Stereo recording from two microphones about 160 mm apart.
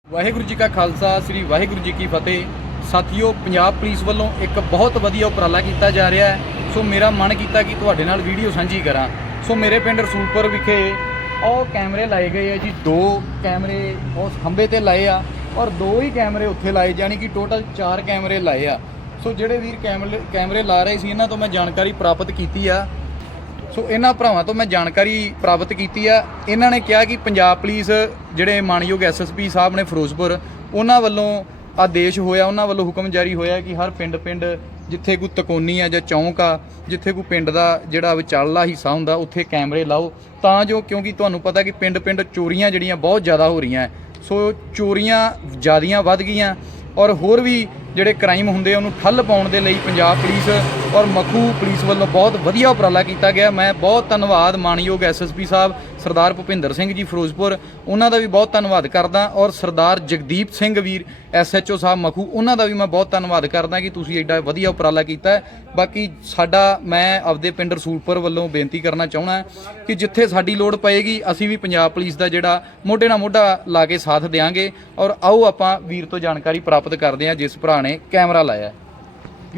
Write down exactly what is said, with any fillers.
ਵਾਹਿਗੁਰੂ ਜੀ ਕਾ ਖਾਲਸਾ ਸ੍ਰੀ ਵਾਹਿਗੁਰੂ ਜੀ ਕੀ ਫਤਿਹ। ਸਾਥੀਓ, ਪੰਜਾਬ ਪੁਲਿਸ ਵੱਲੋਂ ਇੱਕ ਬਹੁਤ ਵਧੀਆ ਉਪਰਾਲਾ ਕੀਤਾ ਜਾ ਰਿਹਾ ਹੈ। ਸੋ ਮੇਰਾ ਮਨ ਕੀਤਾ ਕਿ ਤੁਹਾਡੇ ਨਾਲ ਵੀਡੀਓ ਸਾਂਝੀ ਕਰਾਂ। ਸੋ ਮੇਰੇ ਪਿੰਡ ਰਸੂਲਪੁਰ ਵਿਖੇ ਉਹ ਕੈਮਰੇ ਲਾਏ ਗਏ ਆ ਜੀ। ਦੋ ਕੈਮਰੇ ਉਸ ਖੰਭੇ ਤੇ ਲਾਏ ਆ ਔਰ ਦੋ ਹੀ ਕੈਮਰੇ ਉੱਥੇ ਲਾਏ, ਜਾਣੀ ਕਿ ਟੋਟਲ ਚਾਰ ਕੈਮਰੇ ਲਾਏ ਆ। ਸੋ ਜਿਹੜੇ ਵੀਰ ਕੈਮਰੇ ਕੈਮਰੇ ਲਾ ਰਹੇ ਸੀ ਇਹਨਾਂ ਤੋਂ ਮੈਂ ਜਾਣਕਾਰੀ ਪ੍ਰਾਪਤ ਕੀਤੀ ਆ। ਸੋ ਇਹਨਾਂ ਭਰਾਵਾਂ ਤੋਂ ਮੈਂ ਜਾਣਕਾਰੀ ਪ੍ਰਾਪਤ ਕੀਤੀ ਆ। ਇਹਨਾਂ ਨੇ ਕਿਹਾ ਕਿ ਪੰਜਾਬ ਪੁਲਿਸ ਜਿਹੜੇ ਮਾਨਯੋਗ ਐਸ ਐਸ ਪੀ ਸਾਹਿਬ ਨੇ ਫਿਰੋਜ਼ਪੁਰ, ਉਹਨਾਂ ਵੱਲੋਂ ਆਦੇਸ਼ ਹੋਇਆ, ਉਹਨਾਂ ਵੱਲੋਂ ਹੁਕਮ ਜਾਰੀ ਹੋਇਆ ਕਿ ਹਰ ਪਿੰਡ ਪਿੰਡ ਜਿੱਥੇ ਕੋਈ ਤਕੋਨੀ ਆ ਜਾਂ ਚੌਂਕ ਆ, ਜਿੱਥੇ ਕੋਈ ਪਿੰਡ ਦਾ ਜਿਹੜਾ ਵਿਚਾਲਾ ਹਿੱਸਾ ਹੁੰਦਾ ਉੱਥੇ ਕੈਮਰੇ ਲਾਓ, ਤਾਂ ਜੋ ਕਿਉਂਕਿ ਤੁਹਾਨੂੰ ਪਤਾ ਕਿ ਪਿੰਡ ਪਿੰਡ ਚੋਰੀਆਂ ਜਿਹੜੀਆਂ ਬਹੁਤ ਜ਼ਿਆਦਾ ਹੋ ਰਹੀਆਂ। ਸੋ ਚੋਰੀਆਂ ਜ਼ਿਆਦੀਆਂ ਵੱਧ ਗਈਆਂ ਔਰ ਹੋਰ ਵੀ ਜਿਹੜੇ ਕ੍ਰਾਈਮ ਹੁੰਦੇ ਉਹਨੂੰ ਠੱਲ ਪਾਉਣ ਦੇ ਲਈ ਪੰਜਾਬ ਪੁਲਿਸ ਔਰ ਮਖੂ ਪੁਲਿਸ ਵੱਲੋਂ ਬਹੁਤ ਵਧੀਆ ਉਪਰਾਲਾ ਕੀਤਾ ਗਿਆ। ਮੈਂ ਬਹੁਤ ਧੰਨਵਾਦ ਮਾਨਯੋਗ ਐਸ ਐਸ ਪੀ ਸਾਹਿਬ ਸਰਦਾਰ ਭੁਪਿੰਦਰ ਸਿੰਘ ਜੀ ਫਿਰੋਜ਼ਪੁਰ, ਉਹਨਾਂ ਦਾ ਵੀ ਬਹੁਤ ਧੰਨਵਾਦ ਕਰਦਾ ਔਰ ਸਰਦਾਰ ਜਗਦੀਪ ਸਿੰਘ ਵੀਰ ਐਸ ਐਚ ਓ ਸਾਹਿਬ ਮਖੂ, ਉਹਨਾਂ ਦਾ ਵੀ ਮੈਂ ਬਹੁਤ ਧੰਨਵਾਦ ਕਰਦਾ ਕਿ ਤੁਸੀਂ ਐਡਾ ਵਧੀਆ ਉਪਰਾਲਾ ਕੀਤਾ। ਬਾਕੀ ਸਾਡਾ ਮੈਂ ਆਪਦੇ ਪਿੰਡ ਰਸੂਲਪੁਰ ਵੱਲੋਂ ਬੇਨਤੀ ਕਰਨਾ ਚਾਹੁੰਦਾ ਕਿ ਜਿੱਥੇ ਸਾਡੀ ਲੋੜ ਪਏਗੀ ਅਸੀਂ ਵੀ ਪੰਜਾਬ ਪੁਲਿਸ ਦਾ ਜਿਹੜਾ ਮੋਢੇ ਨਾਲ ਮੋਢਾ ਲਾ ਕੇ ਸਾਥ ਦੇਵਾਂਗੇ। ਔਰ ਆਓ ਆਪਾਂ ਵੀਰ ਤੋਂ ਜਾਣਕਾਰੀ ਪ੍ਰਾਪਤ ਕਰਦੇ ਹਾਂ ਜਿਸ ਭਰਾ ਨੇ ਕੈਮਰਾ ਲਾਇਆ।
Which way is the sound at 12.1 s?
55° left (ahead or behind).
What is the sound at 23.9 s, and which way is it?
Speech, 15° left (ahead or behind).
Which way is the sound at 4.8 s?
40° left (ahead or behind).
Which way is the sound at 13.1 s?
25° left (ahead or behind).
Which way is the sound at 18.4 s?
40° left (ahead or behind).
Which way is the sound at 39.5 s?
5° left (ahead or behind).